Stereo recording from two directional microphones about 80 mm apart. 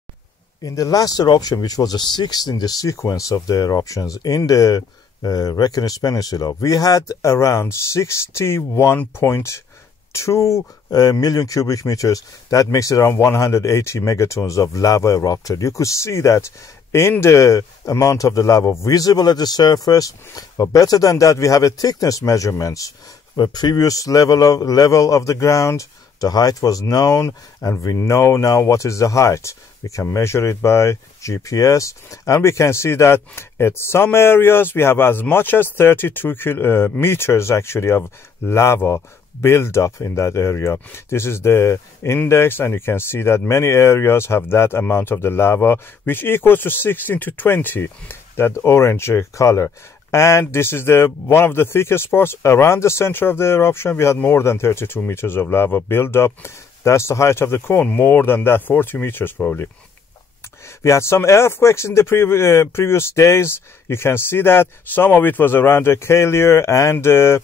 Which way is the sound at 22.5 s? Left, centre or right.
Left.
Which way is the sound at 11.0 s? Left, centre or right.
Left.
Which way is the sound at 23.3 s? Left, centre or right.
Left.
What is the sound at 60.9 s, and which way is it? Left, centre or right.
Speech, left.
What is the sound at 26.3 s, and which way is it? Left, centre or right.
A man's voice, left.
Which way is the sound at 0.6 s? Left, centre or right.
Left.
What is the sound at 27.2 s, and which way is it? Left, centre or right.
Speech, left.